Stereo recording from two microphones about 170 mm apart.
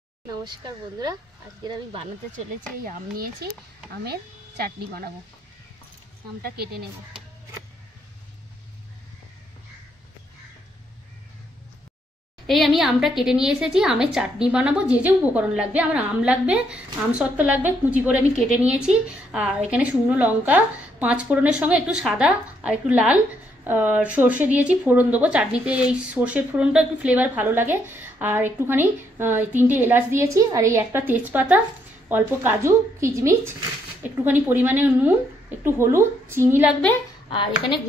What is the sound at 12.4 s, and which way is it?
A woman's voice, centre (ahead or behind).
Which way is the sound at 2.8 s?
60° right (ahead or behind).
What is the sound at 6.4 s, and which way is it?
A woman's voice, 65° right (ahead or behind).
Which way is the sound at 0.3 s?
25° right (ahead or behind).